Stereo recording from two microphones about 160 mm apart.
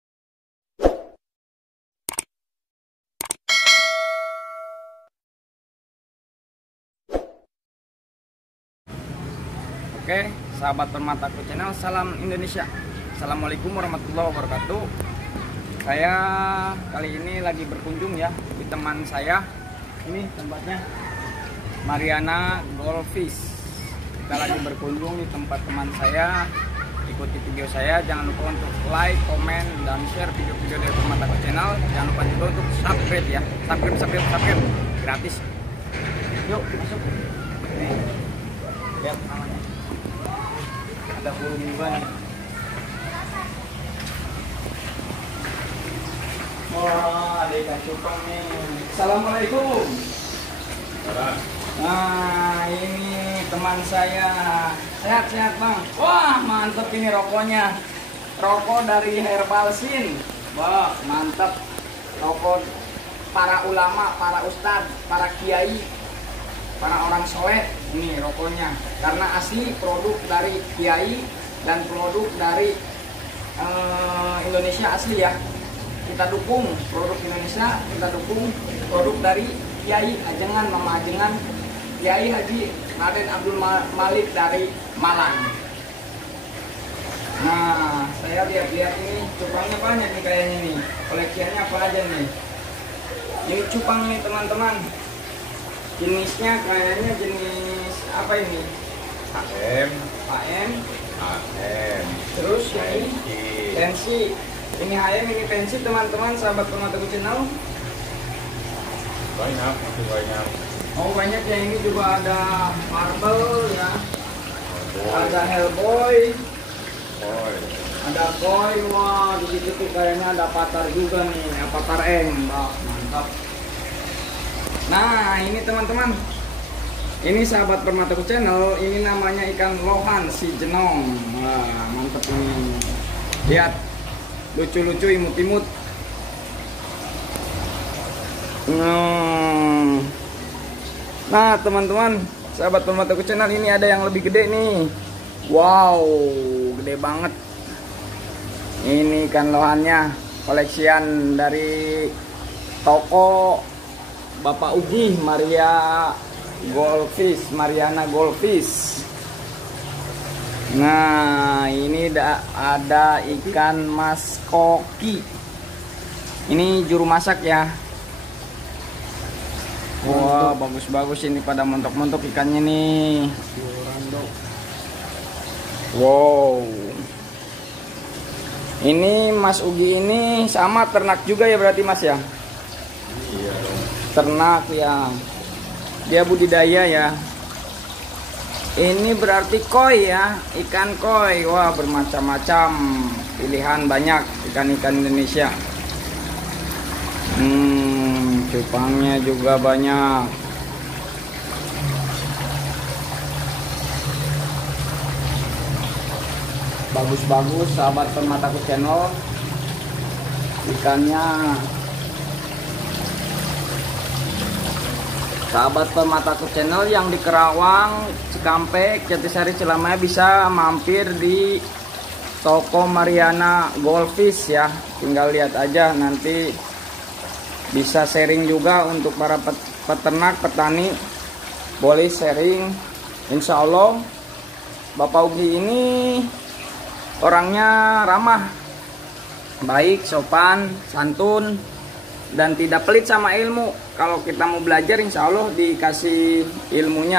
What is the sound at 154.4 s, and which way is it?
A man's voice, 30° right (ahead or behind).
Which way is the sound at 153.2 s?
20° right (ahead or behind).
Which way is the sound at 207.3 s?
10° right (ahead or behind).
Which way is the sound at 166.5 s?
5° right (ahead or behind).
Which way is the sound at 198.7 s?
5° right (ahead or behind).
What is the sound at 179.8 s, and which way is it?
Speech, 20° right (ahead or behind).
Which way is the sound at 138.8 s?
10° right (ahead or behind).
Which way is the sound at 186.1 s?
20° right (ahead or behind).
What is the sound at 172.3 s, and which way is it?
Speech, centre (ahead or behind).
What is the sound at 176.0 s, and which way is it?
Speech, 10° right (ahead or behind).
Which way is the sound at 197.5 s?
Centre (ahead or behind).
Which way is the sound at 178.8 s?
15° right (ahead or behind).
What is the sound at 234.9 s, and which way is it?
Speech, 15° right (ahead or behind).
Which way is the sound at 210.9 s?
15° right (ahead or behind).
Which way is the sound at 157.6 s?
25° right (ahead or behind).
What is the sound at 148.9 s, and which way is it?
Speech, 15° right (ahead or behind).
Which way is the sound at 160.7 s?
10° right (ahead or behind).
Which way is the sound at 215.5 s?
20° right (ahead or behind).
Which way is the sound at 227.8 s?
20° right (ahead or behind).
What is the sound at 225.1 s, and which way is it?
Speech, 20° right (ahead or behind).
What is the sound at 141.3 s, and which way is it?
A man's voice, 15° right (ahead or behind).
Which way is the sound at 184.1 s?
15° right (ahead or behind).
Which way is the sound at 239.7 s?
15° right (ahead or behind).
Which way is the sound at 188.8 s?
20° right (ahead or behind).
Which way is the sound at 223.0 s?
15° right (ahead or behind).